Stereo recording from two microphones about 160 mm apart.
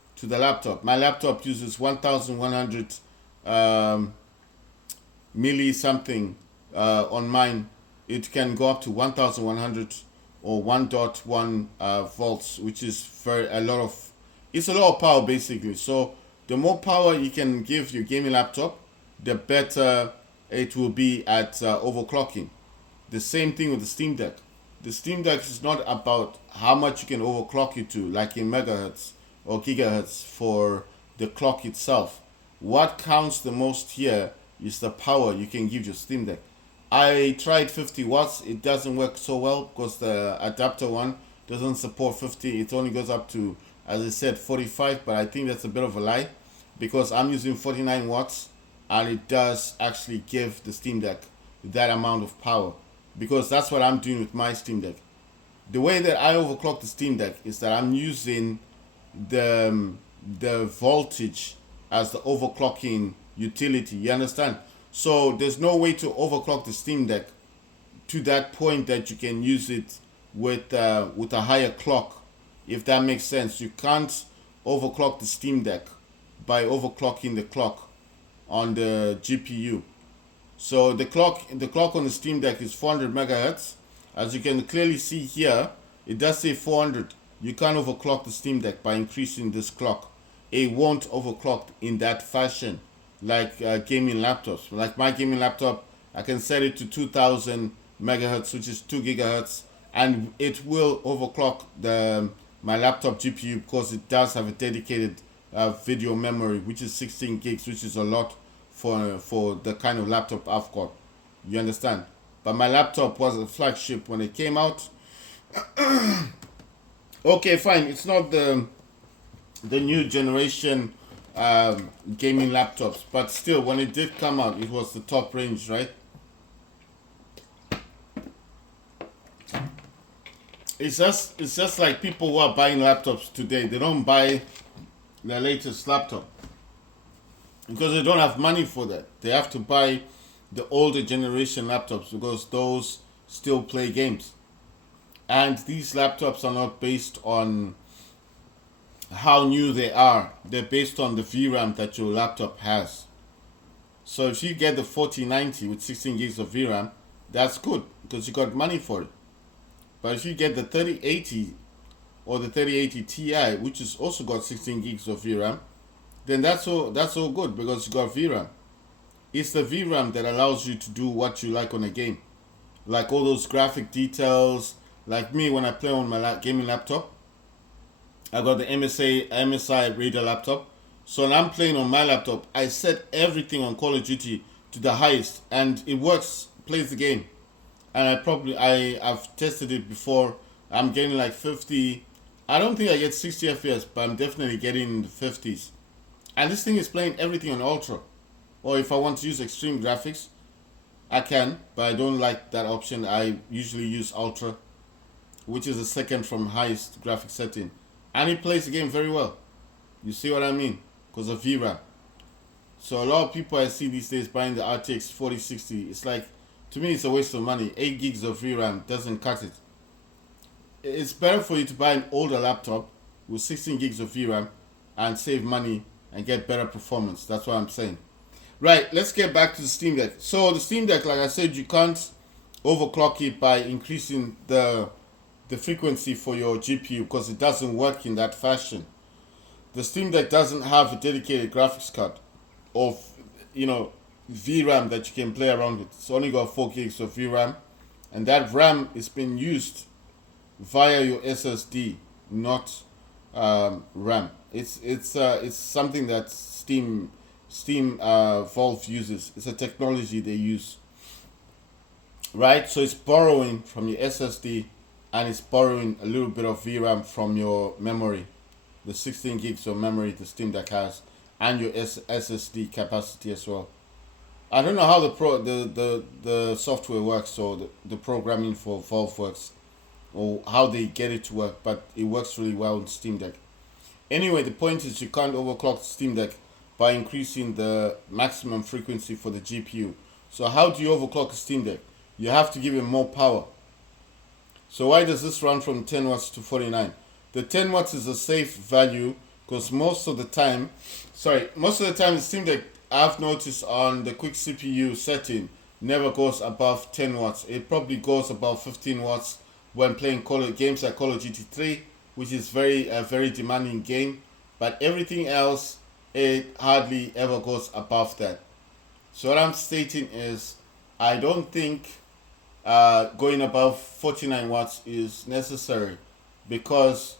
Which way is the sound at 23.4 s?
50° left (ahead or behind).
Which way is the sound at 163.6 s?
40° left (ahead or behind).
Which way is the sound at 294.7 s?
40° left (ahead or behind).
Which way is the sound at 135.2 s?
40° left (ahead or behind).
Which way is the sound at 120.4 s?
40° left (ahead or behind).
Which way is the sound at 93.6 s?
50° left (ahead or behind).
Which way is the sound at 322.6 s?
45° left (ahead or behind).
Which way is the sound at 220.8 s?
45° left (ahead or behind).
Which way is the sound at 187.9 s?
45° left (ahead or behind).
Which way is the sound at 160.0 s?
40° left (ahead or behind).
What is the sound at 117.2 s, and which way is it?
Speech, 65° left (ahead or behind).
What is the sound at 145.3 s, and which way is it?
Speech, 45° left (ahead or behind).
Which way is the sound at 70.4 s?
50° left (ahead or behind).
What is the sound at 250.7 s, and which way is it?
Speech, 40° left (ahead or behind).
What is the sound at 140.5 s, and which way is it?
Speech, 40° left (ahead or behind).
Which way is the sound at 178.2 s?
45° left (ahead or behind).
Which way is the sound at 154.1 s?
40° left (ahead or behind).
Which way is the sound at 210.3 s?
45° left (ahead or behind).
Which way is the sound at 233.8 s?
40° left (ahead or behind).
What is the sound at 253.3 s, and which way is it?
Speech, 40° left (ahead or behind).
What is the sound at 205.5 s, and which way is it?
Speech, 45° left (ahead or behind).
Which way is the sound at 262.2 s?
40° left (ahead or behind).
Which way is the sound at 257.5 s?
40° left (ahead or behind).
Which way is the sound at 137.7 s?
50° left (ahead or behind).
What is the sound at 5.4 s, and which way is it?
Speech, 50° left (ahead or behind).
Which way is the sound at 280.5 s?
40° left (ahead or behind).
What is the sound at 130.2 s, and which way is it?
Speech, 50° left (ahead or behind).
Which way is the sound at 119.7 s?
25° left (ahead or behind).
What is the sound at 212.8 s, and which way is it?
Speech, 45° left (ahead or behind).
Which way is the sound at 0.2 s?
50° left (ahead or behind).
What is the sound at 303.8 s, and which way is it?
Speech, 45° left (ahead or behind).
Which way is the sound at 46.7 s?
50° left (ahead or behind).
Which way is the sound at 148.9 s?
40° left (ahead or behind).